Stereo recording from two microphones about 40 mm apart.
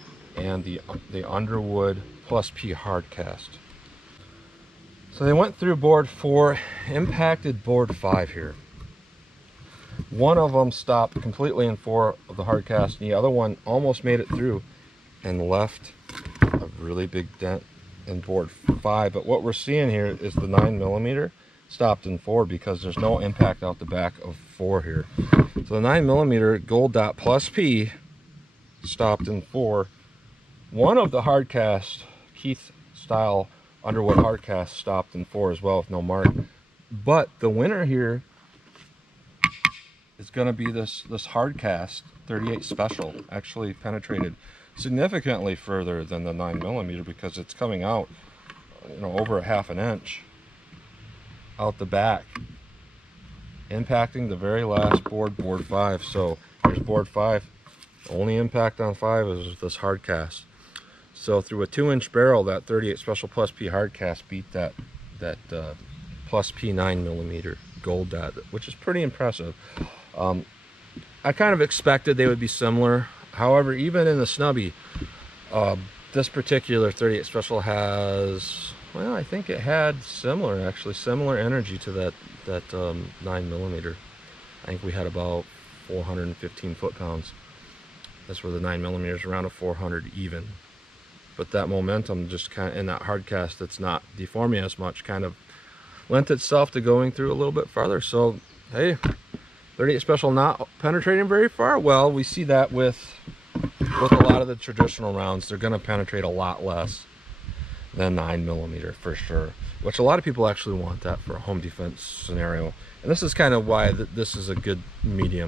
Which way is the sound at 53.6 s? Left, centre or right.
Right.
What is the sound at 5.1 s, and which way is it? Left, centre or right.
Speech, right.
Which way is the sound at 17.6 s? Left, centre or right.
Right.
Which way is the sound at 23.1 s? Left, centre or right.
Right.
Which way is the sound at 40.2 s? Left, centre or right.
Right.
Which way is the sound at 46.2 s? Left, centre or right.
Right.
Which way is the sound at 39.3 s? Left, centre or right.
Right.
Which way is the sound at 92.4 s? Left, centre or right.
Right.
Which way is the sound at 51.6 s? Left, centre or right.
Right.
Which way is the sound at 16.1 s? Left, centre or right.
Centre.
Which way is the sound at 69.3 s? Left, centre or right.
Right.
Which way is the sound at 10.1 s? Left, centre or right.
Right.